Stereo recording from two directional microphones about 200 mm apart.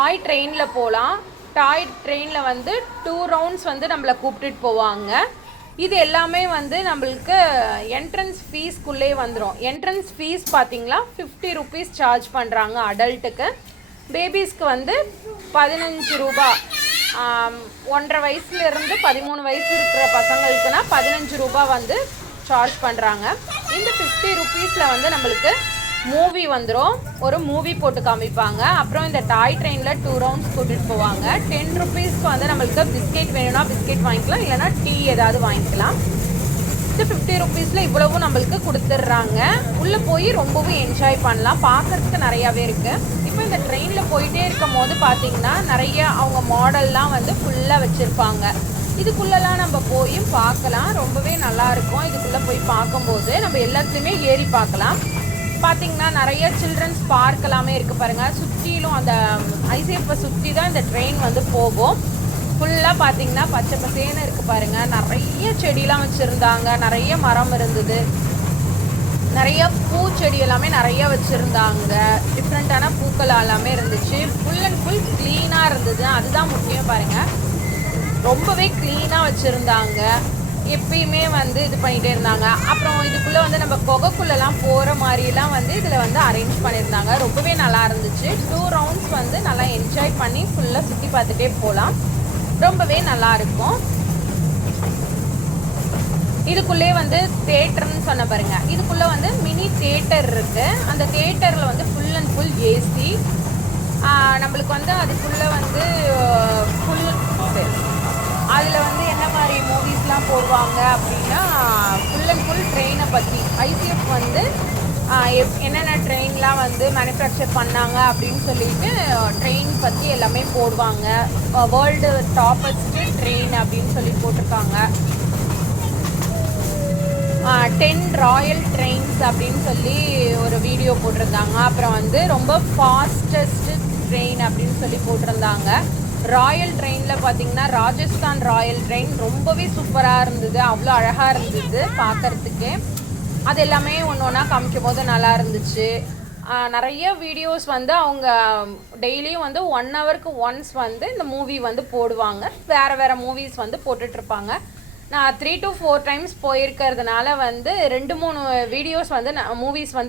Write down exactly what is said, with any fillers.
டாய் ட்ரெயினில் போகலாம். டாய் ட்ரெயினில் வந்து டூ ரவுண்ட்ஸ் வந்து நம்மளை கூப்பிட்டுட்டு போவாங்க. இது எல்லாமே வந்து நம்மளுக்கு என்ட்ரன்ஸ் ஃபீஸ்க்குள்ளே வந்துடும். என்ட்ரன்ஸ் ஃபீஸ் பார்த்திங்களா ஃபிஃப்டி ருபீஸ் சார்ஜ் பண்ணுறாங்க அடல்ட்டுக்கு. பேபிஸ்க்கு வந்து பதினஞ்சு ரூபா, ஒன்றரை வயசுலேருந்து பதிமூணு வயசு இருக்கிற பசங்களுக்குனா பதினஞ்சு ரூபா வந்து சார்ஜ் பண்ணுறாங்க. இந்த ஃபிஃப்டி ருபீஸில் வந்து நம்மளுக்கு மூவி வந்துடும். ஒரு மூவி போட்டு காமிப்பாங்க. அப்புறம் இந்த டாய் ட்ரெயினில் டூ ரவுண்ட்ஸ் கூட்டிகிட்டு போவாங்க. டென் ருபீஸ்க்கு வந்து நம்மளுக்கு பிஸ்கெட் வேணும்னா பிஸ்கெட் வாங்கிக்கலாம், இல்லைனா டீ ஏதாவது வாங்கிக்கலாம். இந்த ஃபிஃப்டி ருபீஸில் இவ்வளவும் நம்மளுக்கு கொடுத்துட்றாங்க. உள்ளே போய் ரொம்பவும் என்ஜாய் பண்ணலாம். பார்க்குறதுக்கு நிறையாவே இருக்குது. இப்போ இந்த ட்ரெயினில் போயிட்டே இருக்கும் போது பார்த்திங்கன்னா நிறைய அவங்க மாடல்லாம் வந்து ஃபுல்லாக வச்சுருப்பாங்க. இதுக்குள்ளெல்லாம் நம்ம போய் பார்க்கலாம். ரொம்பவே நல்லாயிருக்கும். இதுக்குள்ளே போய் பார்க்கும்போது நம்ம எல்லாத்துலேயுமே ஏறி பார்க்கலாம். பார்த்திங்கன்னா நிறைய சில்ட்ரன்ஸ் பார்க் எல்லாமே இருக்குது பாருங்கள். சுற்றிலும் அந்த ஐசிஎஃப்பை சுற்றி தான் இந்த ட்ரெயின் வந்து போகும். ஃபுல்லாக பார்த்திங்கன்னா பச்சை பசேன்னு இருக்குது பாருங்கள். நிறைய செடியெலாம் வச்சுருந்தாங்க. நிறைய மரம் இருந்தது. நிறைய பூச்செடி எல்லாமே நிறைய வச்சுருந்தாங்க. டிஃப்ரெண்ட்டான பூக்கள் எல்லாமே இருந்துச்சு. ஃபுல் அண்ட் ஃபுல் க்ளீனாக இருந்தது. அதுதான் முக்கியம் பாருங்கள். ரொம்பவே க்ளீனாக வச்சுருந்தாங்க. எப்பயுமே வந்து இது பண்ணிகிட்டே இருந்தாங்க. அப்புறம் இதுக்குள்ளே வந்து நம்ம கொகைக்குள்ளெல்லாம் போகிற மாதிரிலாம் வந்து இதில் வந்து அரேஞ்ச் பண்ணியிருந்தாங்க. ரொம்பவே நல்லா இருந்துச்சு. டூ ரவுண்ட்ஸ் வந்து நல்லா என்ஜாய் பண்ணி ஃபுல்லாக சுற்றி பார்த்துட்டே போகலாம். ரொம்பவே நல்லாயிருக்கும். இதுக்குள்ளே வந்து தேட்டர்னு சொன்ன பாருங்க. இதுக்குள்ளே வந்து மினி தேட்டர் இருக்குது. அந்த தேட்டரில் வந்து ஃபுல் அண்ட் ஃபுல் ஏசி. நம்மளுக்கு வந்து அதுக்குள்ளே வந்து ஃபுல் அதில் வந்து என்ன மாதிரி மூவிஸ்லாம் போடுவாங்க அப்படின்னா ஃபுல் அண்ட் ஃபுல் ட்ரெயினை பற்றி ஐசிஎஃப் வந்து என்னென்ன ட்ரெயின்லாம் வந்து மேனுஃபேக்சர் பண்ணாங்க அப்படின்னு சொல்லிட்டு ட்ரெயின் பற்றி எல்லாமே போடுவாங்க. வேர்ல்டு டாப்பஸ்ட்டு ட்ரெயின் அப்படின்னு சொல்லி போட்டிருக்காங்க. டென் ராயல் ட்ரெயின்ஸ் அப்படின்னு சொல்லி ஒரு வீடியோ போட்டிருந்தாங்க. அப்புறம் வந்து ரொம்ப ஃபாஸ்டஸ்ட் ட்ரெயின் அப்படின்னு சொல்லி போட்டிருந்தாங்க. ராயல் ட்ரெயினில் பார்த்திங்கன்னா ராஜஸ்தான் ராயல் ட்ரெயின் ரொம்பவே சூப்பராக இருந்தது. அவ்வளோ அழகாக இருந்தது பார்க்குறதுக்கு. அது எல்லாமே ஒன்று ஒன்றா காமிக்கும் போது நல்லா இருந்துச்சு. நிறைய வீடியோஸ் வந்து அவங்க டெய்லியும் வந்து ஒன் ஹவருக்கு ஒன்ஸ் வந்து இந்த மூவி வந்து போடுவாங்க. வேறு வேறு மூவிஸ் வந்து போட்டுட்ருப்பாங்க. நான் த்ரீ டு ஃபோர் டைம்ஸ் போயிருக்கிறதுனால வந்து ரெண்டு மூணு வீடியோஸ் வந்து மூவிஸ் வந்து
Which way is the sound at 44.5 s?
25° right (ahead or behind).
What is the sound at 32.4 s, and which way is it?
Speech, 10° right (ahead or behind).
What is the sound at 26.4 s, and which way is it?
Speech, 10° right (ahead or behind).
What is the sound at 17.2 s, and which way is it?
A woman's voice, 10° right (ahead or behind).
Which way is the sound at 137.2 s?
10° right (ahead or behind).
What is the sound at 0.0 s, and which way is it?
A woman's voice, 5° right (ahead or behind).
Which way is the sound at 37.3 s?
10° right (ahead or behind).